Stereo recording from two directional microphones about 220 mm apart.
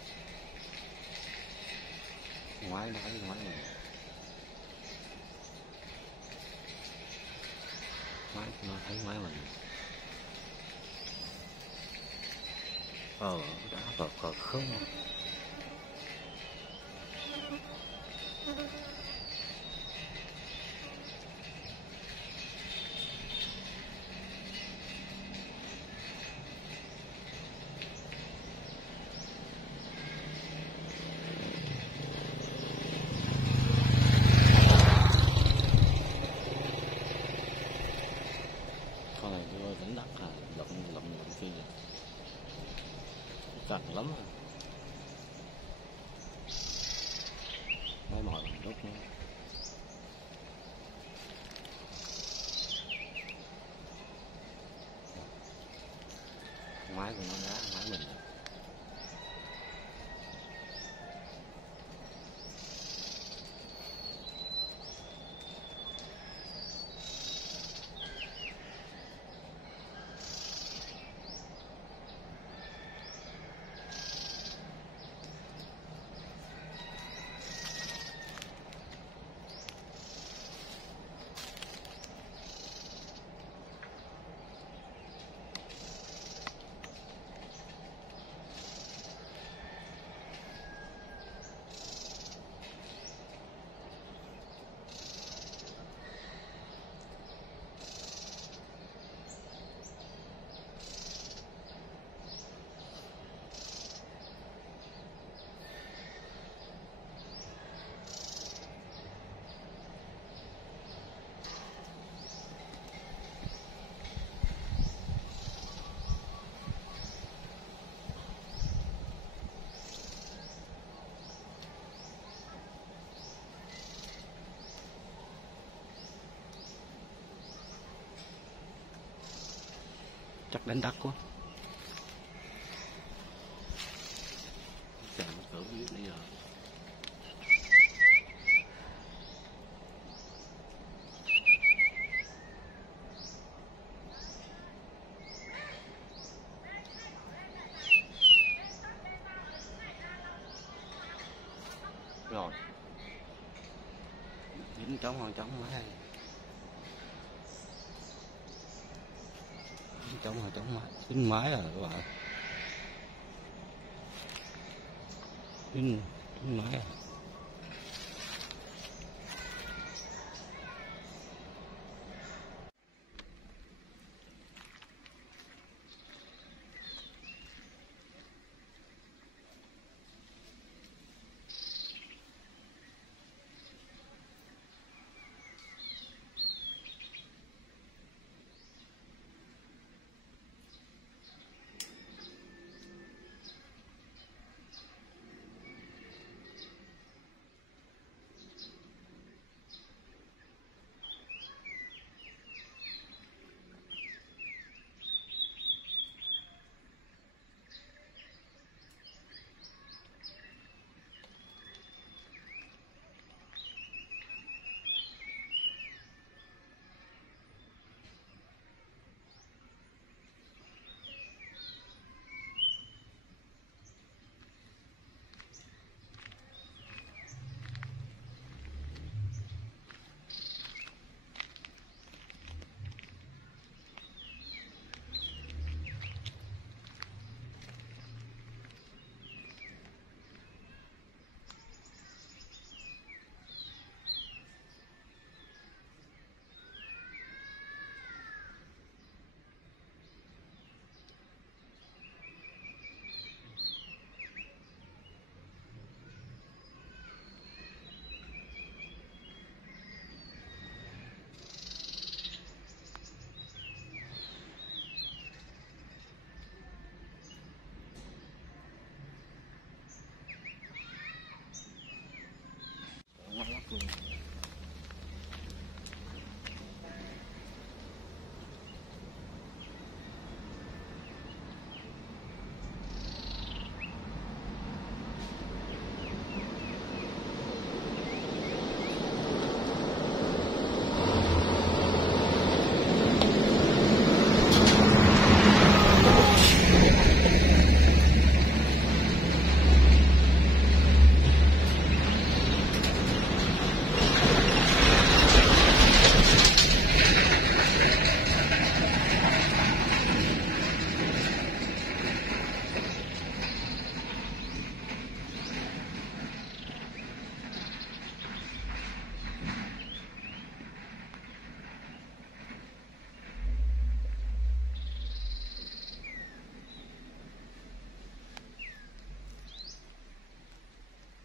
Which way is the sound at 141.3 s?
5° right (ahead or behind).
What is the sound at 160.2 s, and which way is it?
A man's voice, 20° right (ahead or behind).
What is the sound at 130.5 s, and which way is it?
Speech, 5° right (ahead or behind).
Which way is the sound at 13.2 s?
15° left (ahead or behind).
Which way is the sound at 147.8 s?
5° right (ahead or behind).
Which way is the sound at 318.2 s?
45° right (ahead or behind).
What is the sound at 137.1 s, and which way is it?
Whistling, centre (ahead or behind).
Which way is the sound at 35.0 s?
15° right (ahead or behind).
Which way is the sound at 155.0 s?
10° right (ahead or behind).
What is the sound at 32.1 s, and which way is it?
Vehicle, 40° left (ahead or behind).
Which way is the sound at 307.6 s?
45° right (ahead or behind).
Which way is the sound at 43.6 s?
20° left (ahead or behind).